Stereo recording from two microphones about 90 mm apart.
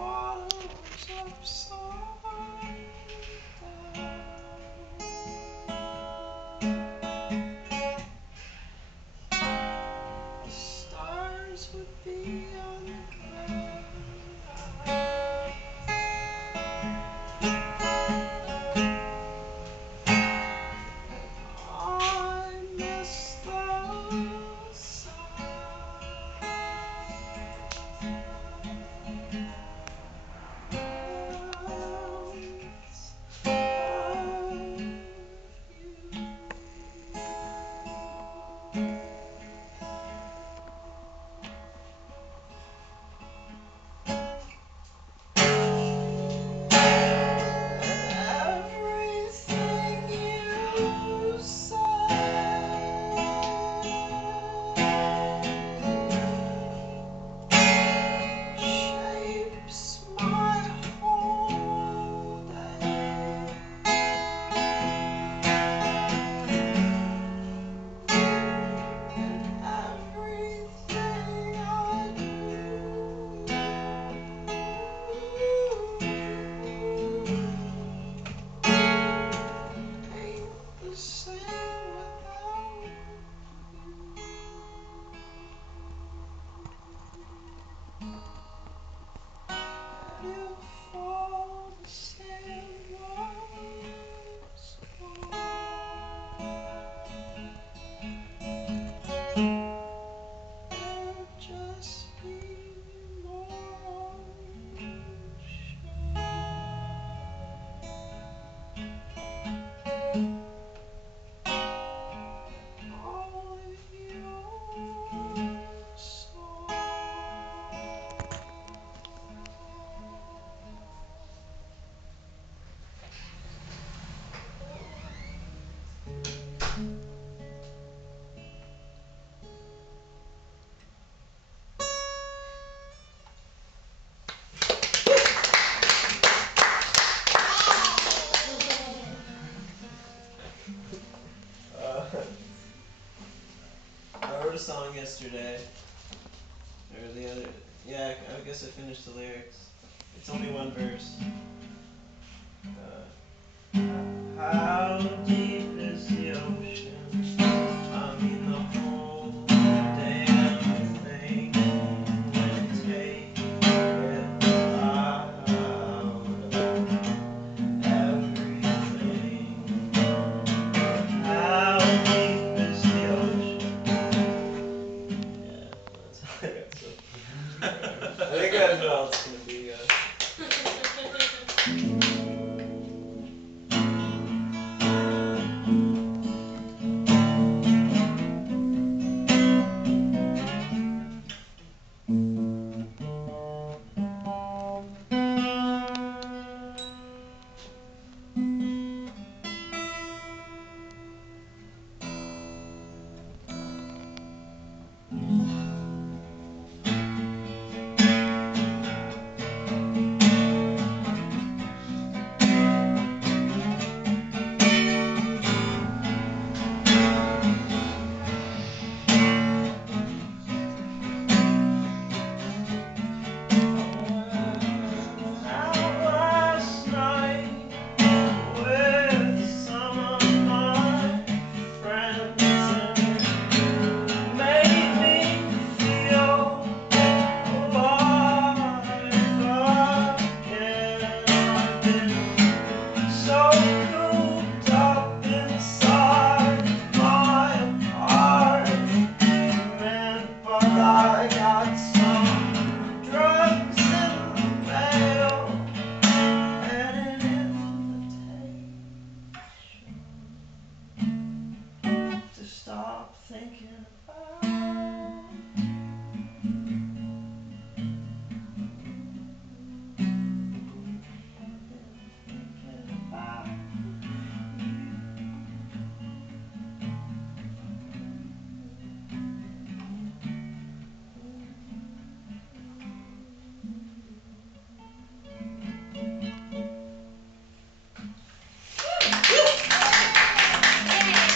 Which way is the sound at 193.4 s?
5° left (ahead or behind).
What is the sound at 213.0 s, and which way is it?
Music, 20° left (ahead or behind).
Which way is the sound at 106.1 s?
Centre (ahead or behind).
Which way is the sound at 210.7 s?
20° left (ahead or behind).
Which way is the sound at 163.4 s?
10° left (ahead or behind).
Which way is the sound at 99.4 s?
20° left (ahead or behind).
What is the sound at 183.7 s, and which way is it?
Music, 10° left (ahead or behind).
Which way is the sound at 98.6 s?
Centre (ahead or behind).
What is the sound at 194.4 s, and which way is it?
Music, 5° right (ahead or behind).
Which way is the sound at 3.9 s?
Centre (ahead or behind).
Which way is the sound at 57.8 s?
30° right (ahead or behind).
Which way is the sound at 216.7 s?
15° left (ahead or behind).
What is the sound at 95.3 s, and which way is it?
Music, 5° left (ahead or behind).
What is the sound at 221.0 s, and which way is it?
Music, 10° left (ahead or behind).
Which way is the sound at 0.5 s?
40° right (ahead or behind).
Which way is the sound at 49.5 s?
10° right (ahead or behind).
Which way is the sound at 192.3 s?
Centre (ahead or behind).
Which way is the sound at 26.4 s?
5° right (ahead or behind).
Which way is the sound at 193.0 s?
15° left (ahead or behind).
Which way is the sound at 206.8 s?
15° left (ahead or behind).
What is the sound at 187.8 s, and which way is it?
Guitar, 10° left (ahead or behind).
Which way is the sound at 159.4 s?
15° left (ahead or behind).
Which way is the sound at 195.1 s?
10° left (ahead or behind).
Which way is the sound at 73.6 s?
10° left (ahead or behind).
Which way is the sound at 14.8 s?
10° right (ahead or behind).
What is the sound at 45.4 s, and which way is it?
Music, 10° right (ahead or behind).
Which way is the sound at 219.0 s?
15° left (ahead or behind).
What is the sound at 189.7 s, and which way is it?
Music, 5° left (ahead or behind).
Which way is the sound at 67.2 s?
Centre (ahead or behind).